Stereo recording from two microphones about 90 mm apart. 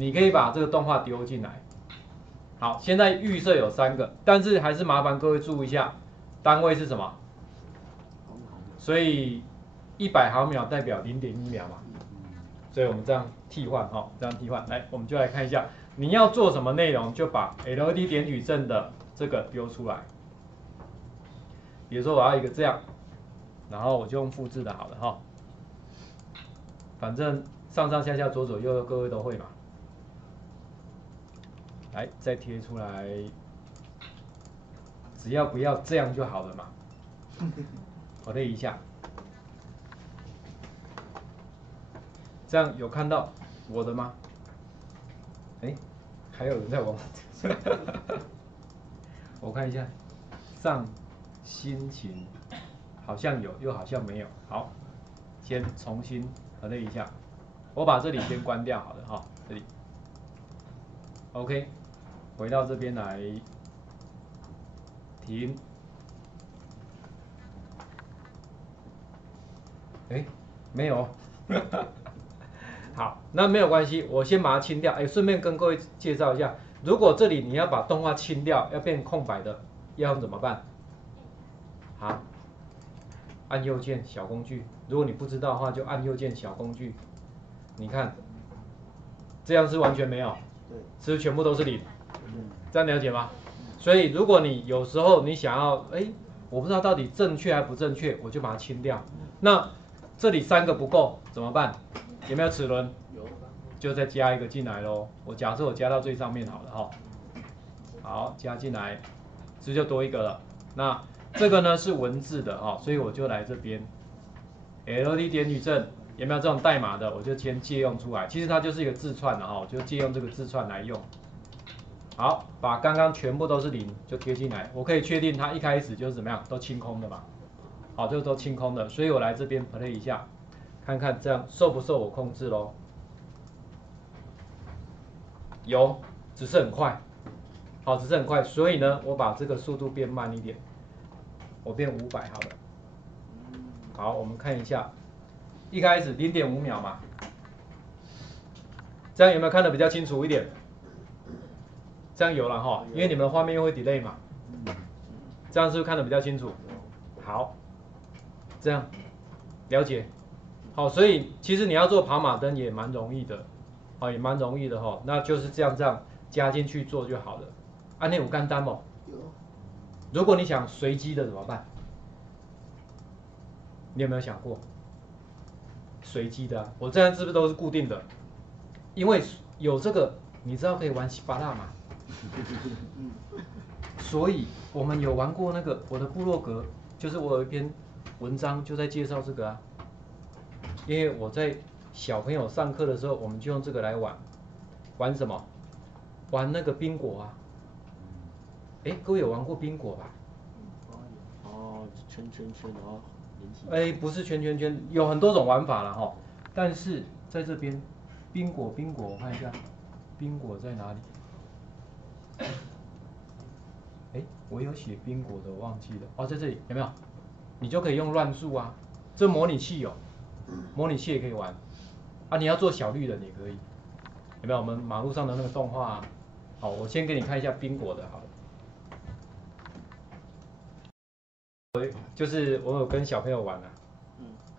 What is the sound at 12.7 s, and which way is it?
Speech, 10° left (ahead or behind).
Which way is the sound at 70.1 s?
15° left (ahead or behind).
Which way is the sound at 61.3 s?
10° left (ahead or behind).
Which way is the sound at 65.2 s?
10° left (ahead or behind).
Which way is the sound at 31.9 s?
10° left (ahead or behind).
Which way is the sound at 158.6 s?
10° left (ahead or behind).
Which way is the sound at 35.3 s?
10° left (ahead or behind).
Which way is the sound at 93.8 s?
10° left (ahead or behind).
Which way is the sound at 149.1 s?
10° left (ahead or behind).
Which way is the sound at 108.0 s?
10° left (ahead or behind).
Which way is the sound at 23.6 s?
10° left (ahead or behind).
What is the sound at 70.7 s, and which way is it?
Speech, 15° left (ahead or behind).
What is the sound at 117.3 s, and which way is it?
Speech, 10° left (ahead or behind).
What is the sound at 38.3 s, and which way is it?
Speech, 10° left (ahead or behind).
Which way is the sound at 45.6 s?
15° left (ahead or behind).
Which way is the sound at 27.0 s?
10° left (ahead or behind).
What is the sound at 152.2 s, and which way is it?
A man's voice, 10° left (ahead or behind).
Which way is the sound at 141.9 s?
10° right (ahead or behind).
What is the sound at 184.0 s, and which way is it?
Speech, 10° left (ahead or behind).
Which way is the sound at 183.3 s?
55° right (ahead or behind).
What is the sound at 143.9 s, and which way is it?
A man's voice, 10° left (ahead or behind).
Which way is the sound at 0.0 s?
10° left (ahead or behind).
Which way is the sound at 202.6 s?
10° left (ahead or behind).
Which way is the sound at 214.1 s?
10° left (ahead or behind).